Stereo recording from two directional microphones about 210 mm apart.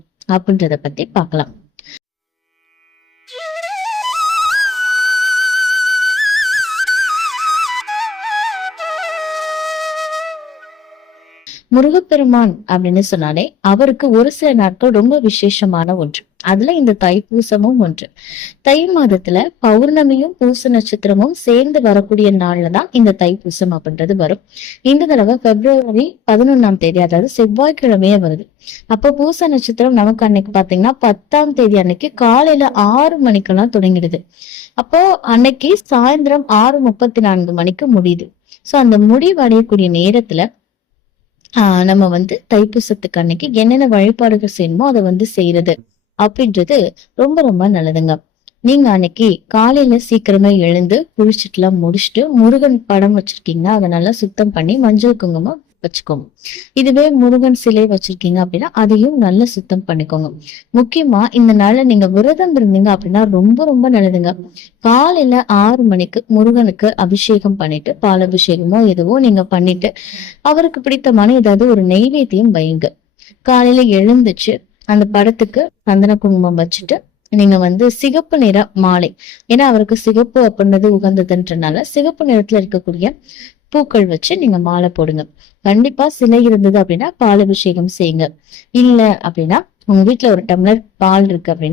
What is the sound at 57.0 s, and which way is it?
A woman's voice, 35° left (ahead or behind).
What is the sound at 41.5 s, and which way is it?
A woman's voice, 30° left (ahead or behind).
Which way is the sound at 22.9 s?
35° left (ahead or behind).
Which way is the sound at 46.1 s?
35° left (ahead or behind).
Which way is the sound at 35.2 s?
35° left (ahead or behind).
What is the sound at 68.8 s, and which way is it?
Speech, 35° left (ahead or behind).